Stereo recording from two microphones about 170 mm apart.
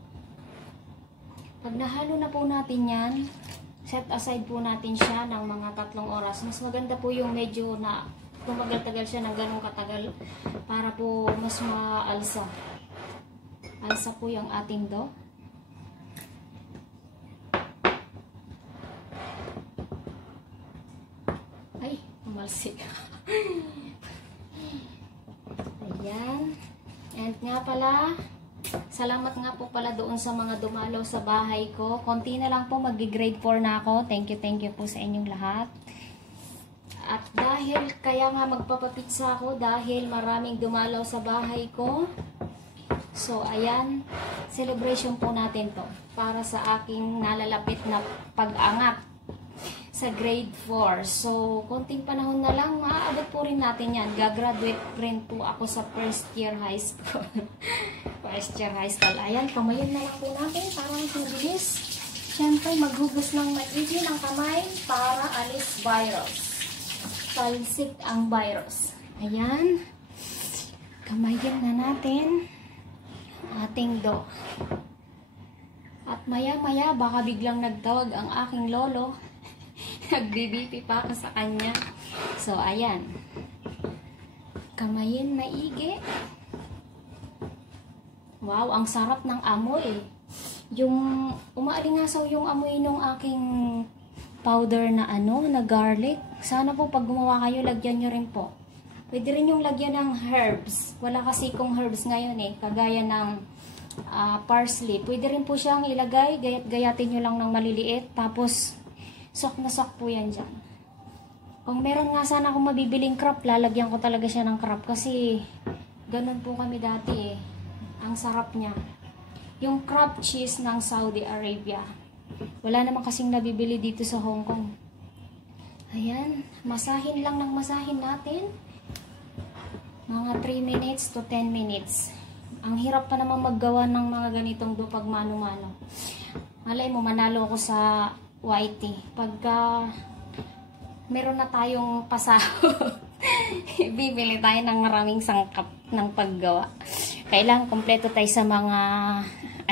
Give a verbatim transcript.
Pag nahalo na po natin yan, set aside po natin siya ng mga tatlong oras. Mas maganda po yung medyo na tumagal-tagal siya ng ganong katagal para po mas maalsa. Alsa po yung ating dough. Ay, umalsik. Ayan. And nga pala, salamat nga po pala doon sa mga dumalaw sa bahay ko. Konti na lang po, mag-grade four na ako. Thank you, thank you po sa inyong lahat. At dahil, kaya nga magpapapizza ako dahil maraming dumalaw sa bahay ko. So, ayan, celebration po natin to para sa aking nalalapit na pag-angat sa grade four. So, konting panahon na lang, maaabot po rin natin yan. Gagraduate rin po ako sa first year high school. First year high school. Ayan, kamayin na lang po natin para mabilis. Siyempre, maghugas ng maigi ng kamay para alis virus. Talsik ang virus. Ayan. Kamayin na natin ating dough. At maya-maya, baka biglang nagtawag ang aking lolo. Nag-B B P pa ako sa kanya. So, ayan. Kamayin maigi. Wow, ang sarap ng amoy. Yung, umaalingasaw yung amoy ng aking powder na ano, na garlic. Sana po pag gumawa kayo, lagyan nyo rin po. Pwede rin yung lagyan ng herbs. Wala kasi kong herbs ngayon eh. Kagaya ng uh, parsley. Pwede rin po siyang ilagay. Gayat-gayatin nyo lang ng maliliit. Tapos, sok na sok po yan dyan. Kung meron nga sana akong mabibiling crop, lalagyan ko talaga siya ng crop. Kasi, ganun po kami dati eh. Ang sarap niya. Yung crop cheese ng Saudi Arabia. Wala naman kasing nabibili dito sa Hong Kong. Ayan. Masahin lang ng masahin natin. Mga three minutes to ten minutes. Ang hirap pa naman maggawa ng mga ganitong do pag mano-mano. Malay mo, manalo ako sa whitey. Pagka meron na tayong pasahod, bibili tayo ng maraming sangkap ng paggawa. Kailangan kompleto tayo sa mga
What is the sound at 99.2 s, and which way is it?
A woman's voice, 55° left (ahead or behind).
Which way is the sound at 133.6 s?
50° left (ahead or behind).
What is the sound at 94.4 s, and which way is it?
A woman's voice, 50° left (ahead or behind).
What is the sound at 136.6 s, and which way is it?
A woman's voice, 60° left (ahead or behind).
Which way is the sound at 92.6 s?
55° left (ahead or behind).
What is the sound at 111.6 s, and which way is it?
A woman's voice, 50° left (ahead or behind).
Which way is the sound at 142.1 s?
55° left (ahead or behind).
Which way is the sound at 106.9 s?
50° left (ahead or behind).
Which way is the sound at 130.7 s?
55° left (ahead or behind).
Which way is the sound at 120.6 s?
55° left (ahead or behind).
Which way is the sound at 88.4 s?
50° left (ahead or behind).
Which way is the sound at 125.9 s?
55° left (ahead or behind).